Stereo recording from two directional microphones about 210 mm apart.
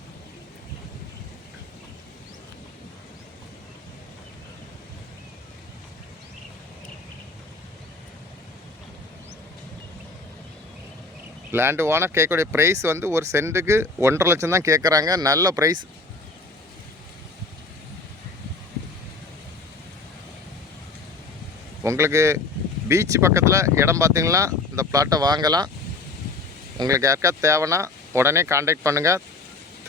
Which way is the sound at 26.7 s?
15° right (ahead or behind).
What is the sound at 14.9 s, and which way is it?
Speech, 15° right (ahead or behind).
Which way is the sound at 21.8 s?
15° right (ahead or behind).